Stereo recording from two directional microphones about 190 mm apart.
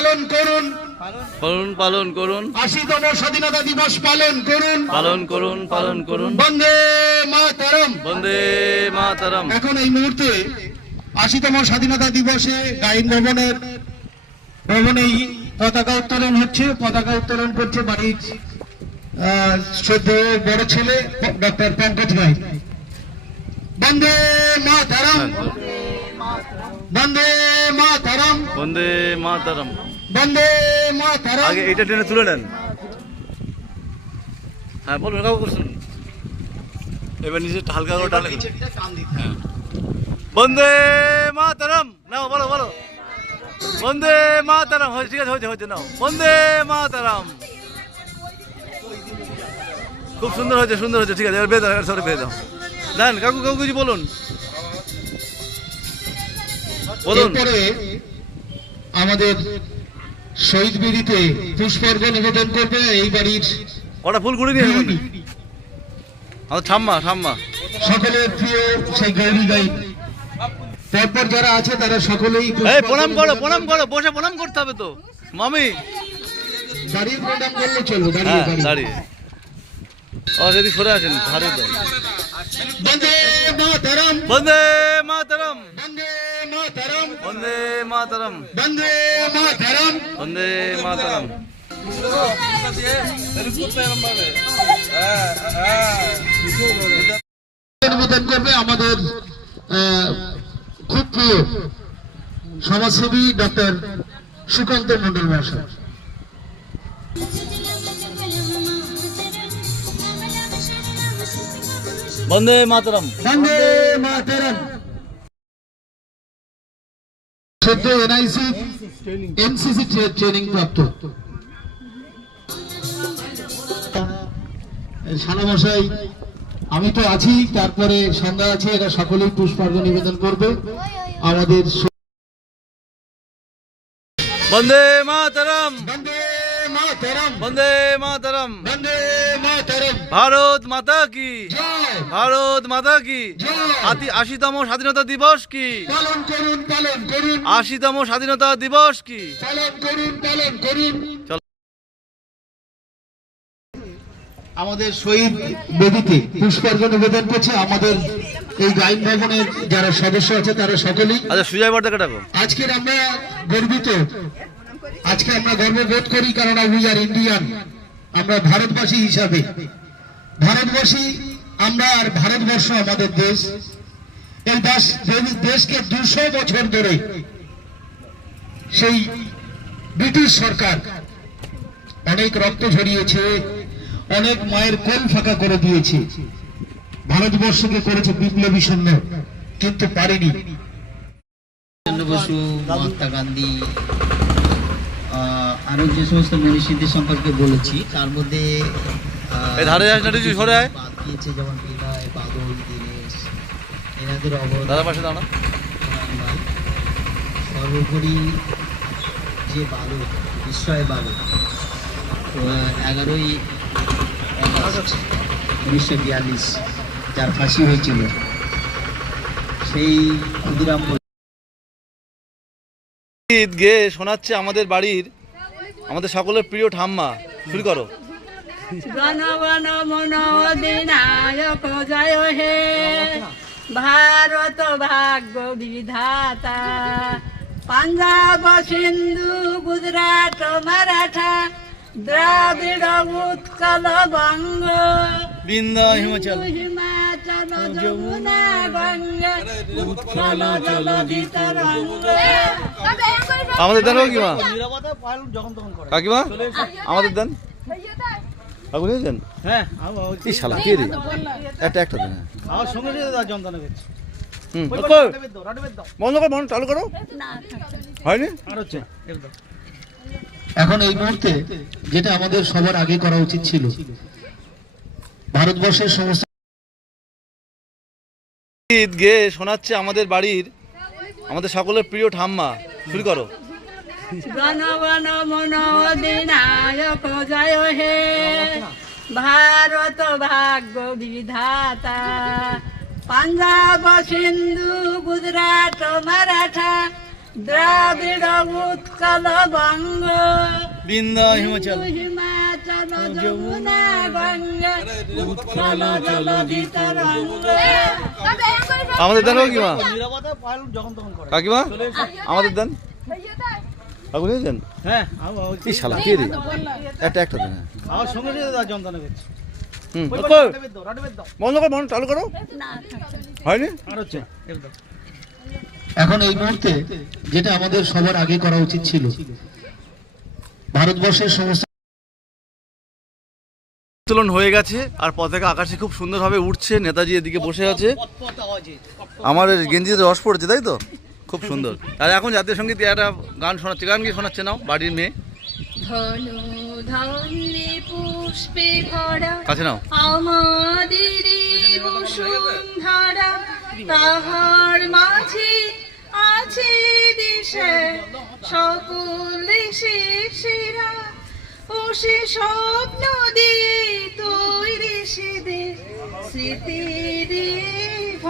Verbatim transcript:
পালন করুন পালন পালন করুন আশিতম স্বাধীনতা দিবস পালন করুন পালন করুন পালন করুন বন্দে মাতরম বন্দে মাতরম। এখন এই মুহূর্তে আশিতম স্বাধীনতা দিবসে গাইন ভবনের ভবনেই পতাকা উত্তোলন হচ্ছে। পতাকা উত্তোলন করছে বাড়ির শ্রদ্ধেয় বড় ছেলে ডক্টর পঙ্কজ রায়। বন্দে মাতরম বন্দে মাতরম বন্দে মাতরম বন্দে মাতরম। আগে এটা টেনে তুলে নেন। হ্যাঁ বলুন কাউ করছেন এবার নিচে হালকা করে টানে। হ্যাঁ বন্দে মাতরম নাও বলো বলো বন্দে মাতরম। হয় ঠিক আছে হয়েছে হয়েছে নাও বন্দে মাতরম। খুব সুন্দর হয়েছে সুন্দর হয়েছে ঠিক আছে এবার বেঁধে দাও সরে বেঁধে দাও দেন কাকু কাকু কিছু বলুন বলুন। পরে আমাদের শহীদ বেদিতে পুষ্পার্ঘ্য নিবেদন করবে এই বাড়ির কটা ফুল কুড়ি নিয়ে আমাদের ঠাম্মা ঠাম্মা সকলের প্রিয় সেই গৌরী গাই। তারপর যারা আছে তারা সকলেই প্রণাম করো প্রণাম করো বসে প্রণাম করতে হবে তো মামি দাঁড়িয়ে প্রণাম করলে চলবে দাঁড়িয়ে দাঁড়িয়ে ও যদি সরে আসেন ধারে দেন। বন্দে মাতরম বন্দে মাতরম বন্দে মাতরম বন্দে মাতরম বন্দে মাতরম বন্দে মাতরম। নিবেদন করবে আমাদের খুব প্রিয় সমাজসেবী ডক্টর সুকান্ত মন্ডল মহাশয়। বন্দে মাতরম বন্দে মাতরম। সদ্য এনআইসি এনসিসি ট্রেনিং প্রাপ্ত সানামশাই আমি তো আছি তারপরে সন্ধ্যা আছে এরা সকলেই পুষ্পার্ঘ্য নিবেদন করবে আমাদের। বন্দে মাতরম বন্দে মাতরম বন্দে মাতরম বন্দে মাতরম। ভারত মাতা কি ভারত মাতা কি। আশিতম স্বাধীনতা দিবস কি পালন করুন পালন করুন আশিতম স্বাধীনতা দিবস কি পালন করুন পালন করুন। আমাদের শহীদ বেদিতে পুষ্পার্ঘ্য নিবেদন করছে আমাদের এই গাইন ভবনের যারা সদস্য আছে তারা সকলেই। আচ্ছা সুজয় বর্দাকে ডাকো। আজকে আমরা গর্বিত আজকে আমরা গর্ববোধ করি কারণ উই আর ইন্ডিয়ান আমরা ভারতবাসী হিসাবে ভারতবাসী আমরা আর ভারতবর্ষ আমাদের দেশ। এই দেশকে দুশো বছর ধরে সেই ব্রিটিশ সরকার অনেক রক্ত ঝরিয়েছে অনেক মায়ের কোল ফাঁকা করে দিয়েছে ভারতবর্ষকে করেছে বিপ্লবী সৈন্য কিন্তু পারেনি। বসু, মহাত্মা গান্ধী, আরো যে সমস্ত মনীষীদের সম্পর্কে বলেছি তার মধ্যে যেমন বিনয়, বাদল, দীনেশ, এনাদের অবদান। সর্বোপরি যে বালক, বিস্ময় বালক, এগারোই আগস্ট উনিশশো বিয়াল্লিশ যার ফাঁসি হয়েছিল, সেই ক্ষুদিরাম গীত গেয়ে শোনাচ্ছে আমাদের বাড়ির আমাদের সকলের প্রিয় ঠাম্মা। শুরু করো। জনগণ মন অধিনায়ক জয় হে, ভারত ভাগ্য বিধাতা, পাঞ্জাব সিন্ধু গুজরাট মারাঠা, দ্রাবিড় উৎকল বঙ্গ, বিন্ধ্য হিমাচল হিমাচল যমুনা গঙ্গা, উৎকল জলধি তরঙ্গ। আমাদের দেন কাকিমা, কাকিমা আমাদের দেন। আগুন দিয়েছেন? হ্যাঁ। এই শালা কে রে? একটা একটা দেন। আমার সঙ্গে যন্ত্রণা করছে। হুম, বন্ধ করো, বন্ধ চালু করো। হয়নি? আর হচ্ছে এখন এই মুহূর্তে যেটা আমাদের সবার আগে করা উচিত ছিল, ভারতবর্ষের সমস্ত গীত গেয়ে শোনাচ্ছে আমাদের বাড়ির আমাদের সকলের প্রিয় ঠাম্মা। শুরু করো। জনগণ মন অধিনায়ক জয় হে, ভারত ভাগ্য বিধাতা, পাঞ্জাব সিন্ধু গুজরাট মারাঠা, দ্রাবিড় উৎকল বঙ্গ, বিন্ধ্য হিমাচল হিমাচল যমুনা গঙ্গা, উৎকল জলধি তরঙ্গ। আমাদের দেন কাকিমা, কাকিমা আমাদের দেন। আগুন দিয়েছেন? হ্যাঁ। এই শালা কে রে? একটা একটা দেন। আমার সঙ্গে যন্ত্রণা করছে। হুম, বন্ধ করো, বন্ধ চালু করো। হয়নি? আর হচ্ছে এখন এই মুহূর্তে যেটা আমাদের সবার আগে করা উচিত ছিল, ভারতবর্ষের সমস্ত উত্তোলন হয়ে গেছে আর পতাকা আকাশে খুব সুন্দরভাবে উঠছে। নেতাজি এদিকে বসে আছে, আমার গেঞ্জিতে রস পড়েছে, তাই তো? খুব সুন্দর। আর এখন জাতীয় সঙ্গীত একটা গান শোনাচ্ছে। গান কি শোনাচ্ছে? নাও, বাড়ির মেয়ে। ধনু ধন্যে পুষ্পে ভরা কাছে নাও আমাদের বসুন্ধরা, তাহার মাঝে আছে দেশে সকল দেশের সেরা, ও সে স্বপ্ন দিয়ে তৈরি সে দেশ স্মৃতি দিয়ে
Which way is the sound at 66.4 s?
Centre (ahead or behind).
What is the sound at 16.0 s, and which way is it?
Speech, 25° right (ahead or behind).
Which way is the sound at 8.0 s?
Centre (ahead or behind).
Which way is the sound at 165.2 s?
80° left.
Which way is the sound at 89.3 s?
65° left (ahead or behind).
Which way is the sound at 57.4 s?
65° left (ahead or behind).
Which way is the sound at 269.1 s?
60° left (ahead or behind).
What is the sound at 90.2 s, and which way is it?
A man's voice, centre (ahead or behind).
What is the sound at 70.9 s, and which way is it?
A man's voice, 60° left (ahead or behind).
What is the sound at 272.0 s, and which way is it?
A man's voice, 50° right (ahead or behind).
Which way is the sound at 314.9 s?
50° left (ahead or behind).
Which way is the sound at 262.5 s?
50° left (ahead or behind).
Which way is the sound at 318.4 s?
40° left (ahead or behind).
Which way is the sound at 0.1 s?
65° left (ahead or behind).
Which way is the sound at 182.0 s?
70° left (ahead or behind).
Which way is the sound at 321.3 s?
Centre (ahead or behind).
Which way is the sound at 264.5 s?
5° right (ahead or behind).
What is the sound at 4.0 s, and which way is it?
A man's voice, 55° left (ahead or behind).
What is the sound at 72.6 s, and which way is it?
A man's voice, 5° left (ahead or behind).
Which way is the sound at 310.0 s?
30° left (ahead or behind).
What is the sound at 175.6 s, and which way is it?
Speech, 70° left (ahead or behind).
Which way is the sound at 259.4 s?
50° left (ahead or behind).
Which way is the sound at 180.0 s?
65° left (ahead or behind).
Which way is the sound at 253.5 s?
5° left (ahead or behind).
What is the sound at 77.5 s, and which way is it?
A man's voice, 30° left (ahead or behind).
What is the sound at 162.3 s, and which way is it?
Speech, 70° left (ahead or behind).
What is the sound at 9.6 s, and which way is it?
A man's voice, 75° left (ahead or behind).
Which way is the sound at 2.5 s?
10° left (ahead or behind).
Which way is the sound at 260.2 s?
15° right (ahead or behind).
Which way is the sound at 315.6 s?
15° right (ahead or behind).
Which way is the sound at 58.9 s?
70° left (ahead or behind).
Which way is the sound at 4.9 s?
5° left (ahead or behind).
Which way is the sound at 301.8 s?
25° right (ahead or behind).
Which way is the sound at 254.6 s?
30° left (ahead or behind).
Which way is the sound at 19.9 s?
70° left (ahead or behind).